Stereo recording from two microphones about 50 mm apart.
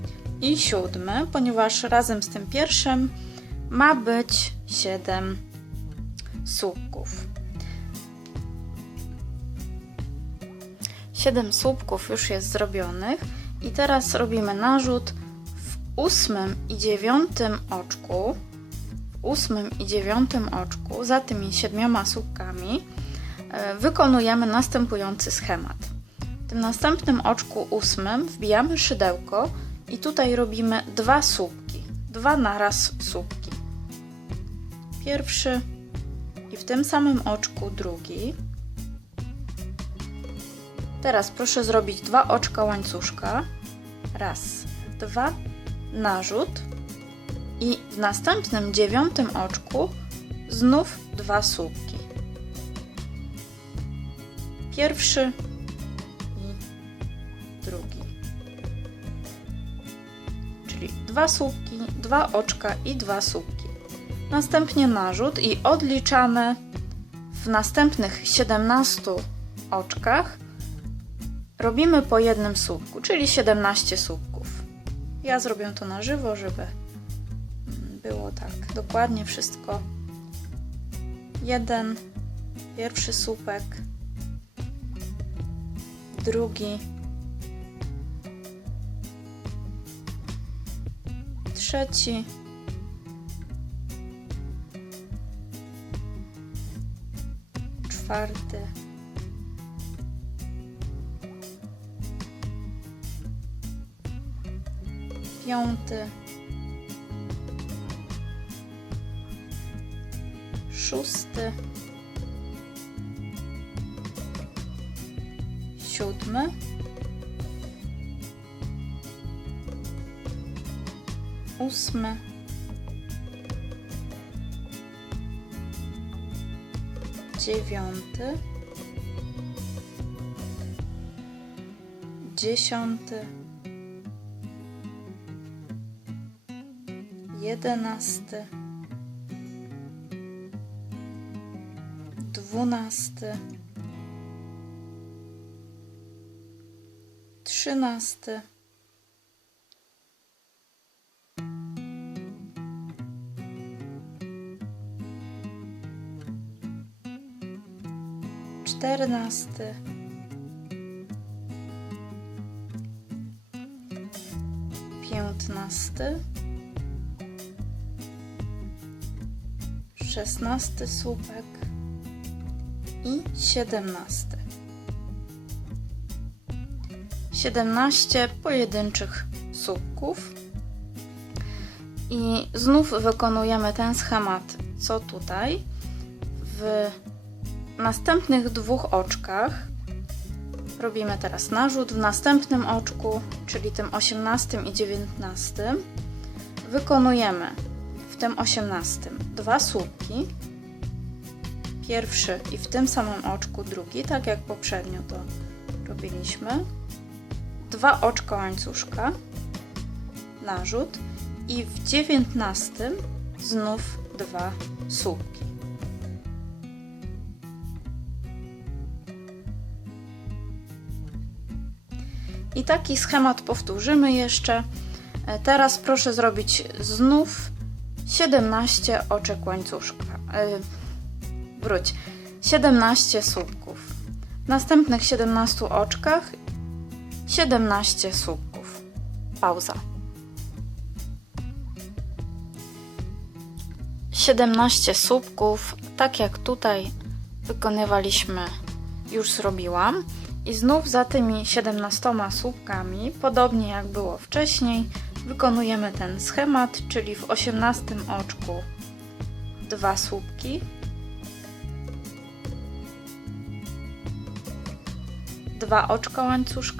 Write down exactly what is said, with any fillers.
I siódmy, ponieważ razem z tym pierwszym ma być siedem słupków. siedem słupków już jest zrobionych i teraz robimy narzut w ósmym i dziewiątym oczku, w ósmym i dziewiątym oczku, za tymi siedmioma słupkami wykonujemy następujący schemat. W tym następnym oczku ósmym wbijamy szydełko i tutaj robimy dwa słupki, dwa naraz słupki. Pierwszy i w tym samym oczku drugi. Teraz proszę zrobić dwa oczka łańcuszka. Raz, dwa, narzut i w następnym dziewiątym oczku znów dwa słupki. Pierwszy i drugi. Czyli dwa słupki, dwa oczka i dwa słupki. Następnie narzut i odliczamy w następnych siedemnastu oczkach. Robimy po jednym słupku, czyli siedemnaście słupków. Ja zrobię to na żywo, żeby było tak dokładnie wszystko. Jeden, pierwszy słupek, drugi, trzeci, czwarty, piąty, szósty, siódmy, ósmy, dziewiąty, dziesiąty, jedenasty, dwunasty, trzynasty, czternasty, piętnasty, szesnasty słupek i siedemnasty. siedemnaście pojedynczych słupków i znów wykonujemy ten schemat co tutaj. W następnych dwóch oczkach robimy teraz narzut, w następnym oczku, czyli tym osiemnastym i dziewiętnastym, wykonujemy w tym osiemnastym dwa słupki, pierwszy i w tym samym oczku drugi, tak jak poprzednio to robiliśmy, dwa oczka łańcuszka, narzut i w dziewiętnastym znów dwa słupki. I taki schemat powtórzymy jeszcze. Teraz proszę zrobić znów siedemnaście oczek łańcuszka. Yy, wróć. siedemnaście słupków. W następnych siedemnastu oczkach siedemnaście słupków. Pauza. siedemnaście słupków, tak jak tutaj wykonywaliśmy, już zrobiłam. I znów za tymi siedemnastoma słupkami, podobnie jak było wcześniej, wykonujemy ten schemat, czyli w osiemnastym oczku dwa słupki, dwa oczka łańcuszka,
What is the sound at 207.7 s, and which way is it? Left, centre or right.
Speech, right.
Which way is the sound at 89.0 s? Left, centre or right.
Centre.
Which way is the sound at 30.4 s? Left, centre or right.
Right.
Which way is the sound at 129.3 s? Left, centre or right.
Centre.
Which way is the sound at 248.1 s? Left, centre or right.
Centre.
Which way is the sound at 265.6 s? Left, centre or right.
Right.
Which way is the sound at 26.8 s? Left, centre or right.
Right.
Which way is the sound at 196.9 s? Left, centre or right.
Right.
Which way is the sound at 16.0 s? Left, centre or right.
Right.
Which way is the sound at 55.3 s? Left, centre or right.
Centre.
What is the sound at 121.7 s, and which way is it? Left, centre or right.
Speech, right.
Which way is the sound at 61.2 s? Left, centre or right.
Right.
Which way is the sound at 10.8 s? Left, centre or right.
Right.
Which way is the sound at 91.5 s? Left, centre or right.
Right.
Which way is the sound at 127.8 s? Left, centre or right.
Centre.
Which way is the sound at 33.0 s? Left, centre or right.
Right.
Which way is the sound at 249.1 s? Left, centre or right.
Right.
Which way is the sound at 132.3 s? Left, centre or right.
Right.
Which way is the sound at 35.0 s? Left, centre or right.
Right.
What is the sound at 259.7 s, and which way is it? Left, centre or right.
Speech, centre.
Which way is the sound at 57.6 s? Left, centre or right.
Centre.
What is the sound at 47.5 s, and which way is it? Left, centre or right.
A woman's voice, right.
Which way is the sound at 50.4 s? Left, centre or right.
Right.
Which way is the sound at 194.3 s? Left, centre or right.
Right.